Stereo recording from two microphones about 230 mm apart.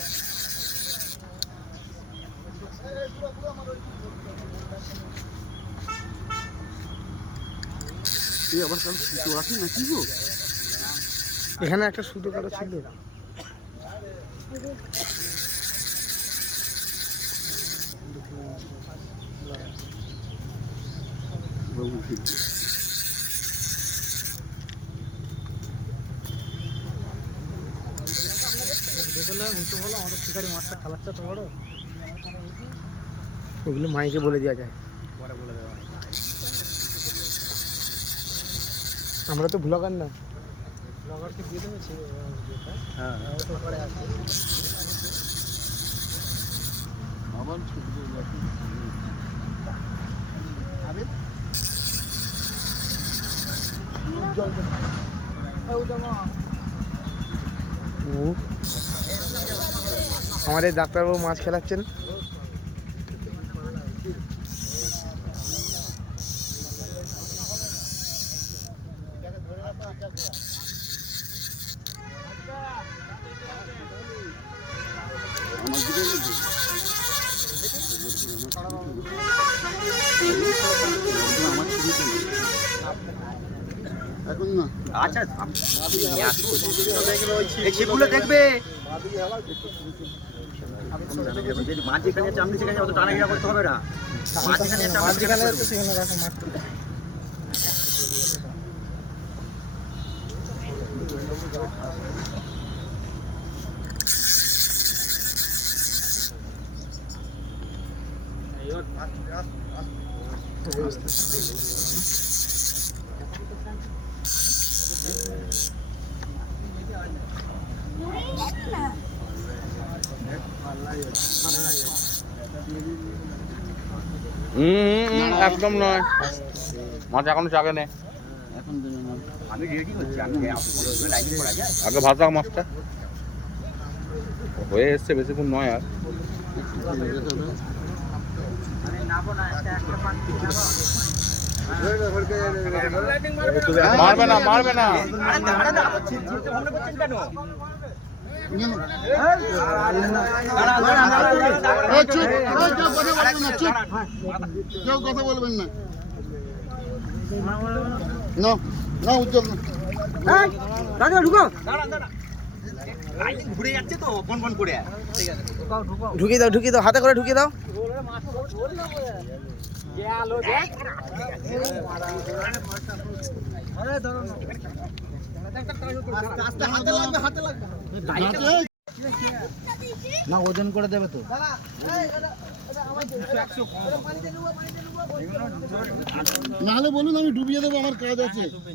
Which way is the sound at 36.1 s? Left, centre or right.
Centre.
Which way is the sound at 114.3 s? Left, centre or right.
Right.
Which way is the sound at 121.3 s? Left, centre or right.
Right.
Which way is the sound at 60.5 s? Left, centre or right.
Centre.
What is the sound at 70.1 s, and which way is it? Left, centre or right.
Vehicle, centre.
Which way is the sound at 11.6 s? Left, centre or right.
Centre.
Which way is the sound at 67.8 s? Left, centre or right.
Left.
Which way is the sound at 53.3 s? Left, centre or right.
Centre.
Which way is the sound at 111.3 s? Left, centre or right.
Centre.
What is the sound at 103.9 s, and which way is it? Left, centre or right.
Rub, centre.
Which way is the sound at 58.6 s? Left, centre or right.
Centre.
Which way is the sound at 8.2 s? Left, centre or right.
Centre.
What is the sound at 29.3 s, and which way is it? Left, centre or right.
Speech, centre.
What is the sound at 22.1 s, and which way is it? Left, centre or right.
Speech, centre.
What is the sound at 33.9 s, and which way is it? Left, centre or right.
Speech, centre.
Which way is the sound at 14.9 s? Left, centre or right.
Centre.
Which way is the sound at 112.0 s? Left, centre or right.
Centre.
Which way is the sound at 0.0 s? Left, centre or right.
Centre.